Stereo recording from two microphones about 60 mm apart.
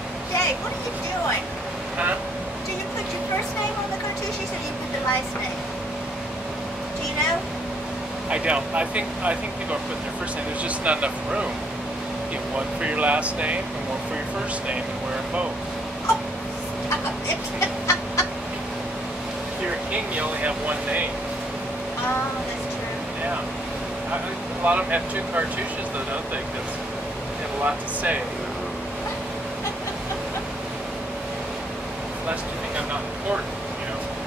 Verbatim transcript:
Dave, what are you doing? Huh? Do you put your first name on the cartouches or do you put the last name? Do you know? I don't. I think I think people are putting their first name. There's just not enough room. You get one for your last name and one for your first name and wear them both. Oh, stop it. If you're a king, you only have one name. Oh, that's true. Yeah. I, a lot of them have two cartouches, though, don't they? Because they have a lot to say. Lest you think I'm not important.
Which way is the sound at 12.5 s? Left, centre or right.
Right.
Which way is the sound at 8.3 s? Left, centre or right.
Centre.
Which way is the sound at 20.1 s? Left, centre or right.
Right.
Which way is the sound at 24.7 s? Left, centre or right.
Right.